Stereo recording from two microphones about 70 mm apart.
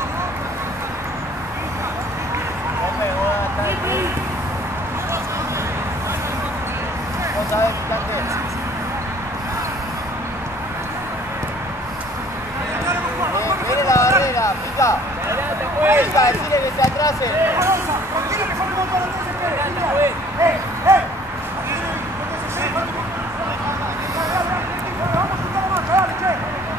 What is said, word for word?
Viene la barrera, pica. Pica, decirle que se atrase. Tranquilo que son como para atrás. ¡Eh! ¡Eh!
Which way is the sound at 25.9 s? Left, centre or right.
Right.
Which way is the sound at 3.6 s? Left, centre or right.
Right.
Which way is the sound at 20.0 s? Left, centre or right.
Right.